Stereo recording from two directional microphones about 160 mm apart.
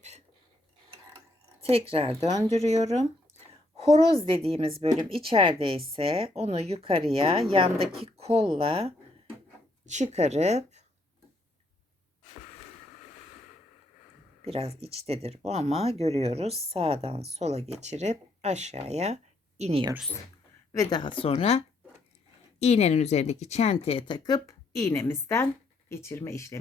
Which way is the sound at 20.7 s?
25° left (ahead or behind).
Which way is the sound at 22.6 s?
40° left (ahead or behind).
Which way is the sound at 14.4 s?
40° right (ahead or behind).